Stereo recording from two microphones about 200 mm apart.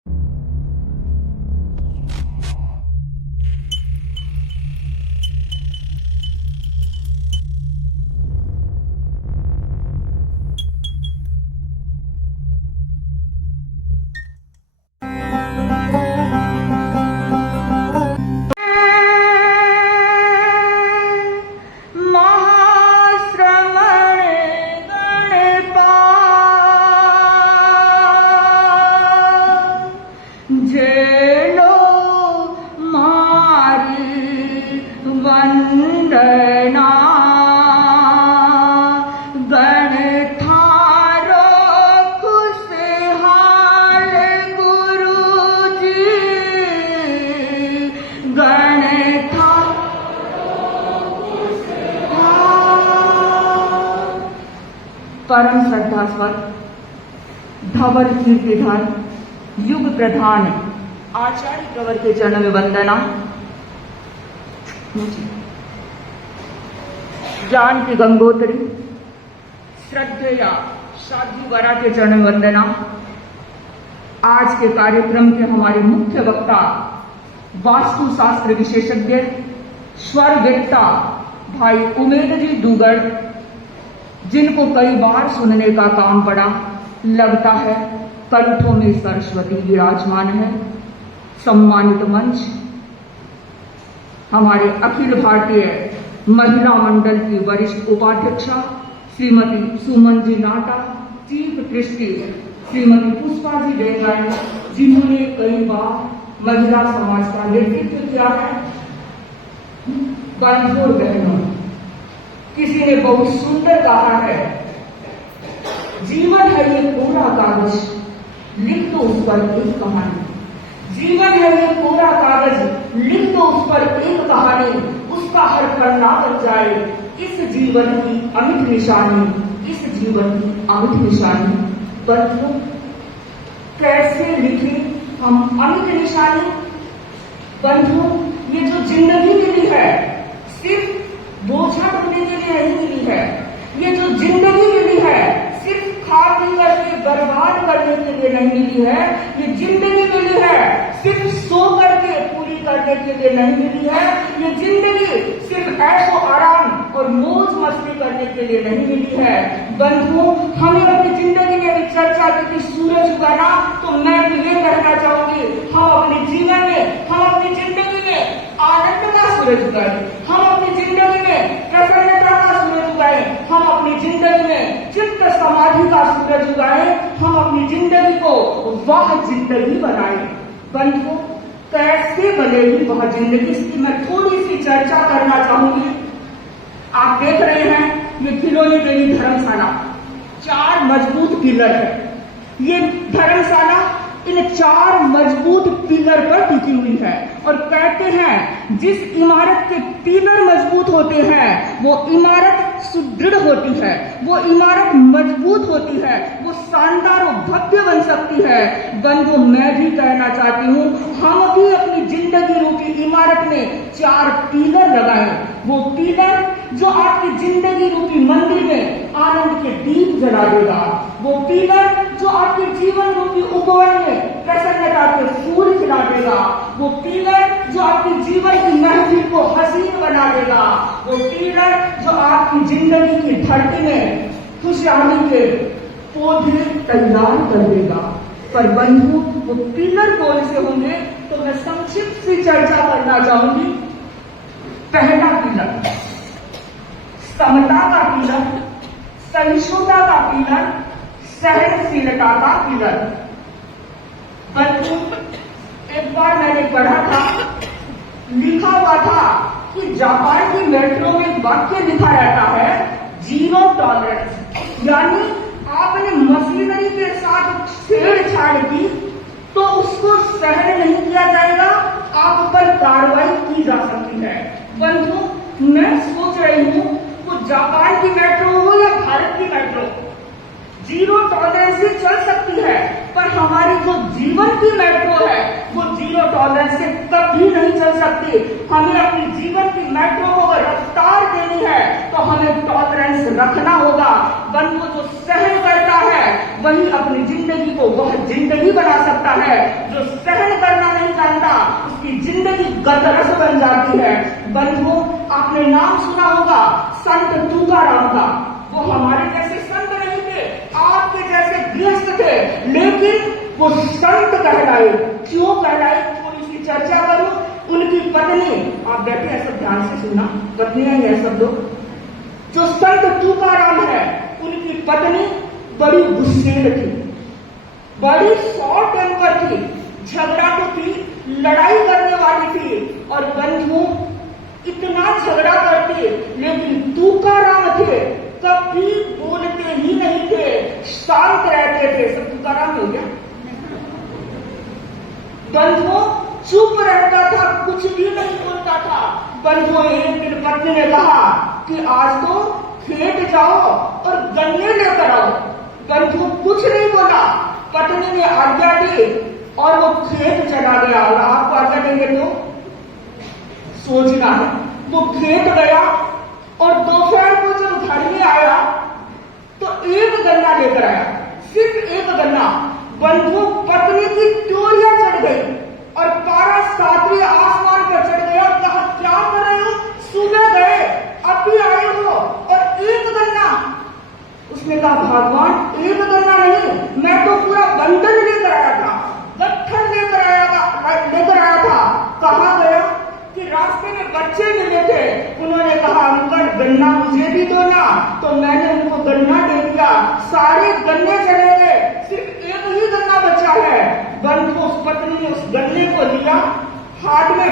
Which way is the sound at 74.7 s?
55° left (ahead or behind).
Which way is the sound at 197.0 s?
60° left (ahead or behind).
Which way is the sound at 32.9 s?
55° left (ahead or behind).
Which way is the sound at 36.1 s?
60° left (ahead or behind).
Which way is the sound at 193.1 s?
45° left (ahead or behind).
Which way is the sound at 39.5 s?
60° left (ahead or behind).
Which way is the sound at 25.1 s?
60° left (ahead or behind).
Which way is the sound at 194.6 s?
50° left (ahead or behind).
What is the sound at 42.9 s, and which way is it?
Female singing, 60° left (ahead or behind).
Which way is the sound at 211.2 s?
55° left (ahead or behind).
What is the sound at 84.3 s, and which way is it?
A man's voice, 60° left (ahead or behind).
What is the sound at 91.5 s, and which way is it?
A man's voice, 60° left (ahead or behind).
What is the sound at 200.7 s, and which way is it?
A man's voice, 55° left (ahead or behind).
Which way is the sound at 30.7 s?
60° left (ahead or behind).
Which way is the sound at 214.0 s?
45° left (ahead or behind).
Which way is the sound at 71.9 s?
55° left (ahead or behind).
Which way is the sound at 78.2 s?
60° left (ahead or behind).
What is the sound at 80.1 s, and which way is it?
A man's voice, 55° left (ahead or behind).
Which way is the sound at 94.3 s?
60° left (ahead or behind).